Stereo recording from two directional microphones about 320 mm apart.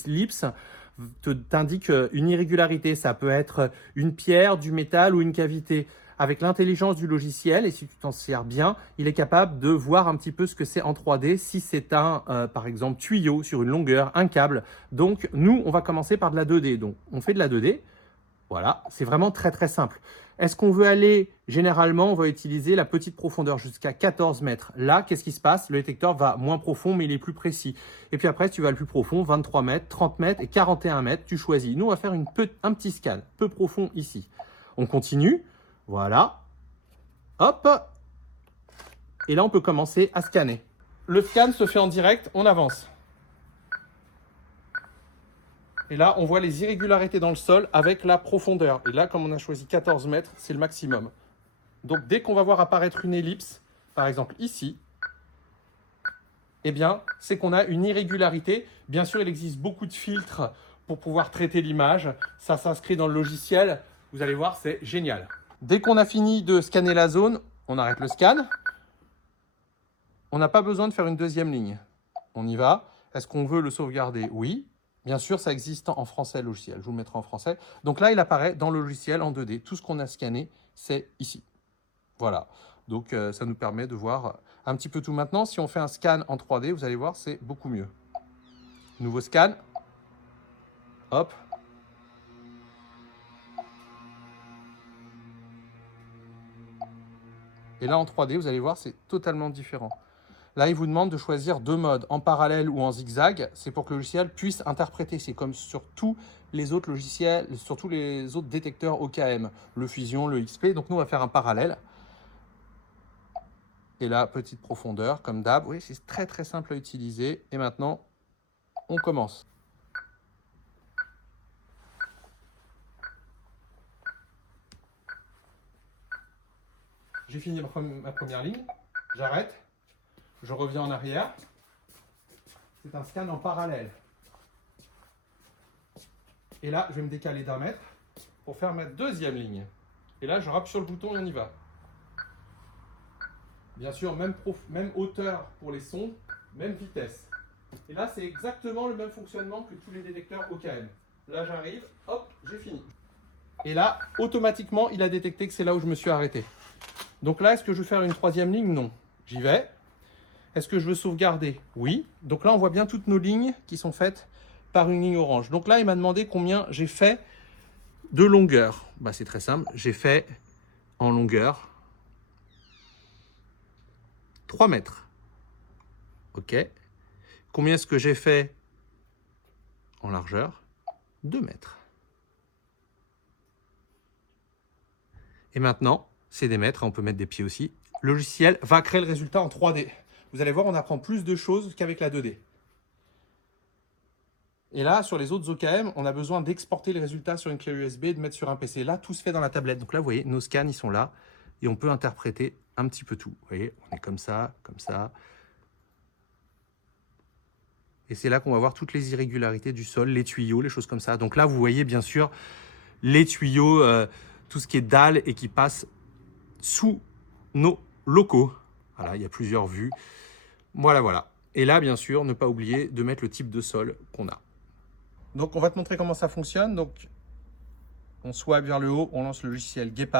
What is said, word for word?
Lips t'indique une irrégularité. Ça peut être une pierre, du métal ou une cavité. Avec l'intelligence du logiciel, et si tu t'en sers bien, il est capable de voir un petit peu ce que c'est en trois D, si c'est un, euh, par exemple, tuyau sur une longueur, un câble. Donc, nous, on va commencer par de la deux D. Donc, on fait de la deux D. Voilà, c'est vraiment très, très simple. Est-ce qu'on veut aller, généralement, on va utiliser la petite profondeur jusqu'à quatorze mètres. Là, qu'est-ce qui se passe? Le détecteur va moins profond, mais il est plus précis. Et puis après, tu vas le plus profond, vingt-trois mètres, trente mètres et quarante et un mètres. Tu choisis. Nous, on va faire une pe- un petit scan, peu profond ici. On continue. Voilà. Hop. Et là, on peut commencer à scanner. Le scan se fait en direct, on avance. Et là, on voit les irrégularités dans le sol avec la profondeur. Et là, comme on a choisi quatorze mètres, c'est le maximum. Donc, dès qu'on va voir apparaître une ellipse, par exemple ici, eh bien, c'est qu'on a une irrégularité. Bien sûr, il existe beaucoup de filtres pour pouvoir traiter l'image. Ça s'inscrit dans le logiciel. Vous allez voir, c'est génial. Dès qu'on a fini de scanner la zone, on arrête le scan. On n'a pas besoin de faire une deuxième ligne. On y va. Est-ce qu'on veut le sauvegarder? Oui. Bien sûr, ça existe en français logiciel. Je vous le mettrai en français. Donc là, il apparaît dans le logiciel en deux D. Tout ce qu'on a scanné, c'est ici. Voilà. Donc, euh, ça nous permet de voir un petit peu tout. Maintenant, si on fait un scan en trois D, vous allez voir, c'est beaucoup mieux. Nouveau scan. Hop. Et là, en trois D, vous allez voir, c'est totalement différent. Là, il vous demande de choisir deux modes, en parallèle ou en zigzag. C'est pour que le logiciel puisse interpréter. C'est comme sur tous les autres logiciels, sur tous les autres détecteurs O K M. Le Fusion, le X P. Donc, nous, on va faire un parallèle. Et là, petite profondeur, comme d'hab. Oui, c'est très, très simple à utiliser. Et maintenant, on commence. J'ai fini ma première ligne. J'arrête. Je reviens en arrière. C'est un scan en parallèle. Et là, je vais me décaler d'un mètre pour faire ma deuxième ligne. Et là, je rappe sur le bouton et on y va. Bien sûr, même, prof, même hauteur pour les sons, même vitesse. Et là, c'est exactement le même fonctionnement que tous les détecteurs O K M. Là, j'arrive, hop, j'ai fini. Et là, automatiquement, il a détecté que c'est là où je me suis arrêté. Donc là, est-ce que je veux faire une troisième ligne? Non. J'y vais. Est-ce que je veux sauvegarder? Oui. Donc là, on voit bien toutes nos lignes qui sont faites par une ligne orange. Donc là, il m'a demandé combien j'ai fait de longueur. Bah, c'est très simple. J'ai fait en longueur trois mètres. OK. Combien est-ce que j'ai fait en largeur? deux mètres. Et maintenant, c'est des mètres. On peut mettre des pieds aussi. Le logiciel va créer le résultat en trois D. Vous allez voir, on apprend plus de choses qu'avec la deux D. Et là, sur les autres O K M, on a besoin d'exporter les résultats sur une clé U S B et de mettre sur un P C. Là, tout se fait dans la tablette. Donc là, vous voyez, nos scans, ils sont là. Et on peut interpréter un petit peu tout. Vous voyez, on est comme ça, comme ça. Et c'est là qu'on va voir toutes les irrégularités du sol, les tuyaux, les choses comme ça. Donc là, vous voyez, bien sûr, les tuyaux, euh, tout ce qui est dalle et qui passe sous nos locaux. Voilà, il y a plusieurs vues. Voilà, voilà. Et là, bien sûr, ne pas oublier de mettre le type de sol qu'on a. Donc, on va te montrer comment ça fonctionne. Donc, on swipe vers le haut, on lance le logiciel Guépard.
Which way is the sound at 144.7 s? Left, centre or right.
Centre.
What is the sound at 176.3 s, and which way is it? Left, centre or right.
Speech, left.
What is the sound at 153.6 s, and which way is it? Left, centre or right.
Speech, centre.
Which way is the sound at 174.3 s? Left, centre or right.
Left.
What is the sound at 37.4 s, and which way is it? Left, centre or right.
Speech, centre.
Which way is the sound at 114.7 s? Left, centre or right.
Left.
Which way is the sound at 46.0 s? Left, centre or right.
Left.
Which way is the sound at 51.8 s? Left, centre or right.
Left.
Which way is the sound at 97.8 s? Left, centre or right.
Centre.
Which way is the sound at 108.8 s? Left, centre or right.
Centre.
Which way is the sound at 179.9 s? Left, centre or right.
Left.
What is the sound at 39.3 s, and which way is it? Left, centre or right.
Speech, centre.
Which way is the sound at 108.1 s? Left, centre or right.
Left.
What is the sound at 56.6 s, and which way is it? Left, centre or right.
Speech, centre.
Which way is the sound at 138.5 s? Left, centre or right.
Left.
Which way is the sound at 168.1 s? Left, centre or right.
Left.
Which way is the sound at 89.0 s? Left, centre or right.
Centre.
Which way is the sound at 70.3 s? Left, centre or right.
Centre.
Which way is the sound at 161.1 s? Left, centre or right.
Centre.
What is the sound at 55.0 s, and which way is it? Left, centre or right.
Telephone dialing, centre.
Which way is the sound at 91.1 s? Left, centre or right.
Centre.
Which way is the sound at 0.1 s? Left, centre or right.
Centre.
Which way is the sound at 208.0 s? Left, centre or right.
Left.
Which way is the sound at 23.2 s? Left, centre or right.
Centre.